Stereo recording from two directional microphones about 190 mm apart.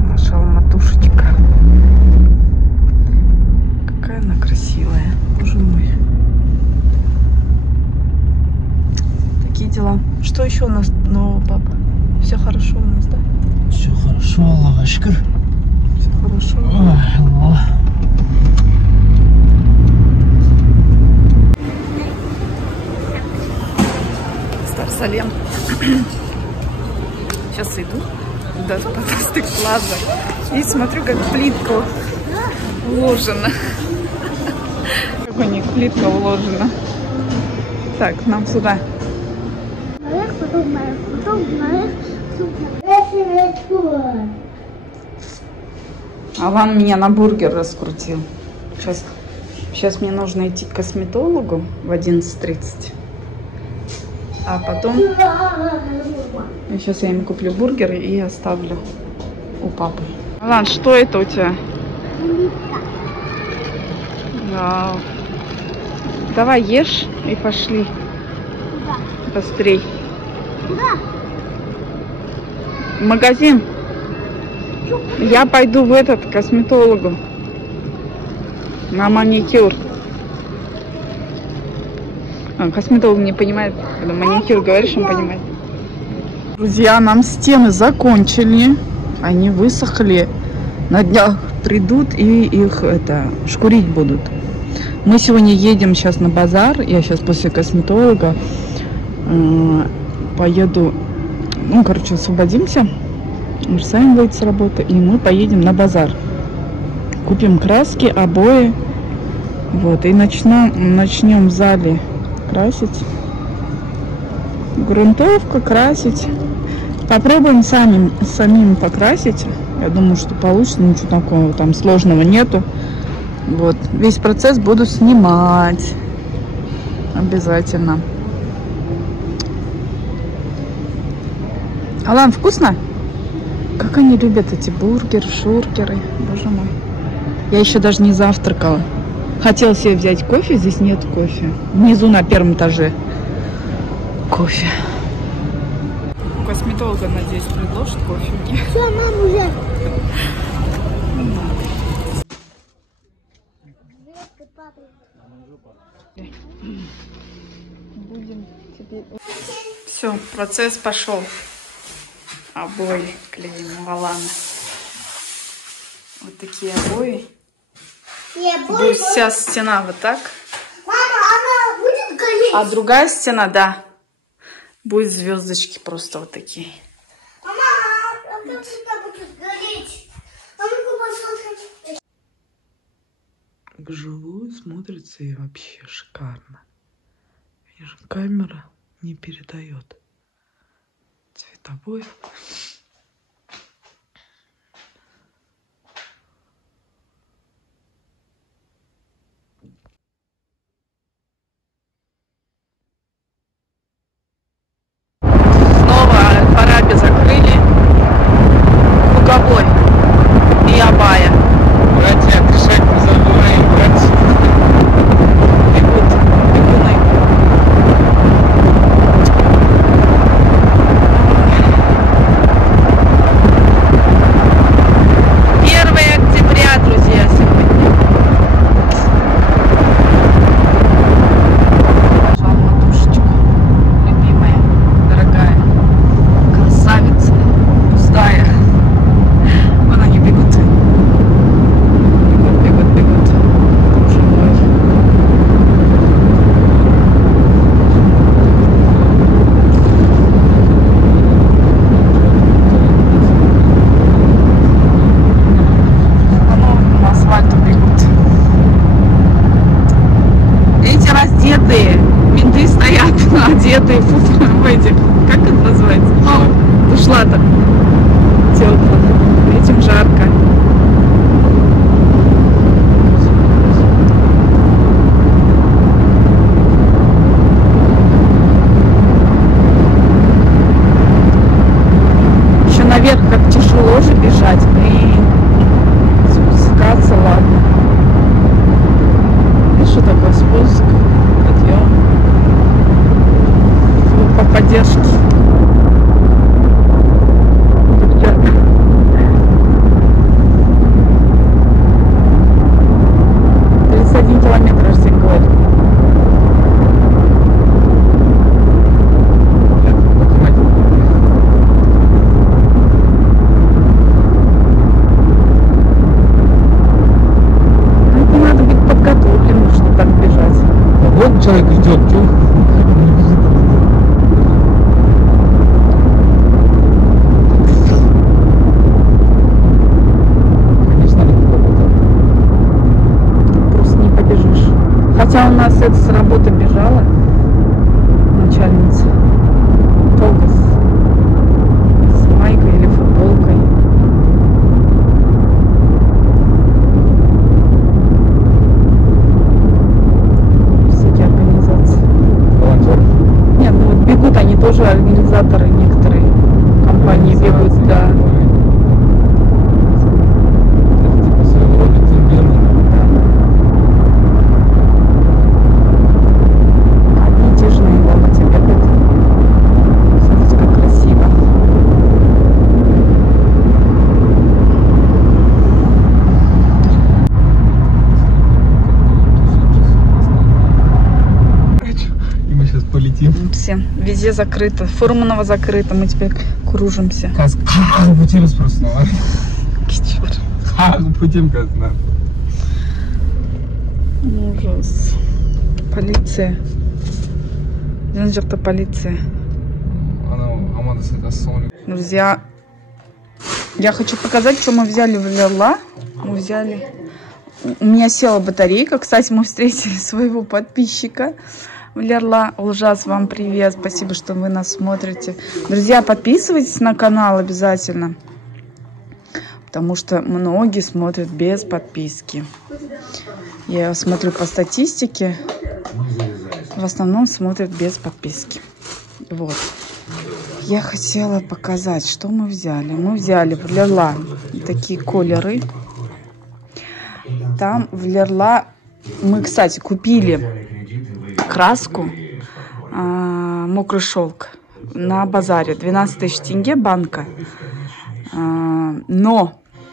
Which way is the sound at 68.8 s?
10° left (ahead or behind).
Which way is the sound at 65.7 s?
10° left (ahead or behind).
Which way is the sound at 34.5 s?
5° left (ahead or behind).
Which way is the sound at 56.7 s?
25° right (ahead or behind).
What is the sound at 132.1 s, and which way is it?
A woman's voice, 15° right (ahead or behind).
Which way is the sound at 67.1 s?
10° left (ahead or behind).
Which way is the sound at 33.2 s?
5° left (ahead or behind).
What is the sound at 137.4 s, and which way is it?
Speech, 20° right (ahead or behind).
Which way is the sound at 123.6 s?
20° right (ahead or behind).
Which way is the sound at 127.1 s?
15° right (ahead or behind).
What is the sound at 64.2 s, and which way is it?
Vehicle, 10° left (ahead or behind).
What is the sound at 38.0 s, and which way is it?
Speech, 15° right (ahead or behind).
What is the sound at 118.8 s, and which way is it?
Speech, 40° right (ahead or behind).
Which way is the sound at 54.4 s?
15° right (ahead or behind).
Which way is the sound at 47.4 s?
15° right (ahead or behind).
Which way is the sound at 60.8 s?
10° left (ahead or behind).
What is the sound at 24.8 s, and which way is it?
A woman's voice, 5° left (ahead or behind).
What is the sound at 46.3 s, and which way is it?
A man's voice, 15° right (ahead or behind).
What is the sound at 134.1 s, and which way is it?
A woman's voice, 15° right (ahead or behind).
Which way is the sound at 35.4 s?
10° right (ahead or behind).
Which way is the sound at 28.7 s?
5° left (ahead or behind).